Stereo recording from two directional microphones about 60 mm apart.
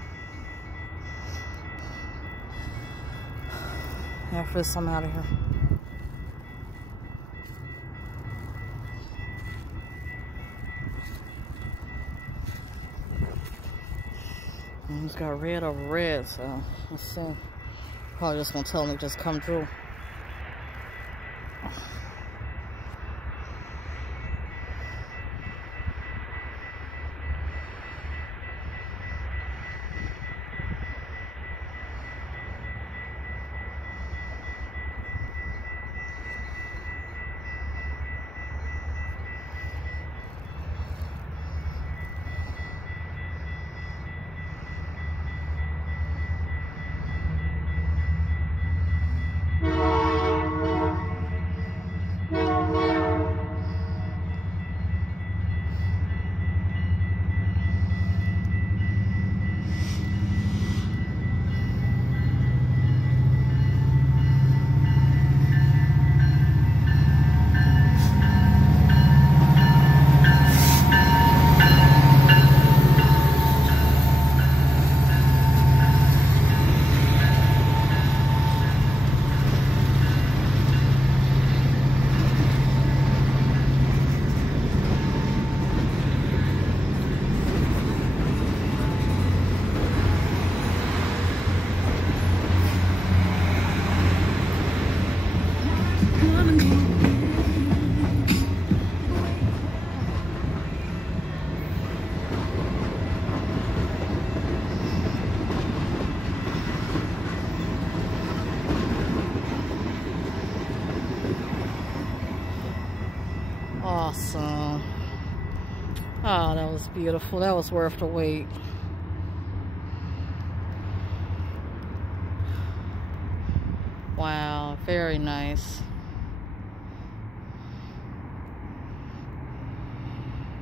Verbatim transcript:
After this, I'm out of here. And it's got red over red, so let's see. Probably just gonna tell me just come through. Awesome. Oh, that was beautiful. That was worth the wait. Wow, very nice.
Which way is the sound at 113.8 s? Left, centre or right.
Centre.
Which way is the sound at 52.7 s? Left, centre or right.
Centre.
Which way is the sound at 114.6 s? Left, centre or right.
Left.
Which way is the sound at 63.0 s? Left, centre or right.
Centre.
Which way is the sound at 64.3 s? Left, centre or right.
Centre.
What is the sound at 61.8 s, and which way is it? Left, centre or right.
Train, centre.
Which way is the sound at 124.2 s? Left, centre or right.
Centre.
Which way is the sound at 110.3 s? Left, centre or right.
Centre.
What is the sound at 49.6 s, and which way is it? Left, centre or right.
Train, centre.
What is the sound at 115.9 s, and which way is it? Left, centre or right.
Speech, centre.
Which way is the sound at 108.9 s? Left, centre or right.
Centre.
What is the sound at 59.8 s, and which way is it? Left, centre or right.
Vehicle, centre.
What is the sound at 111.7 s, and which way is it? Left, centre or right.
Vehicle, centre.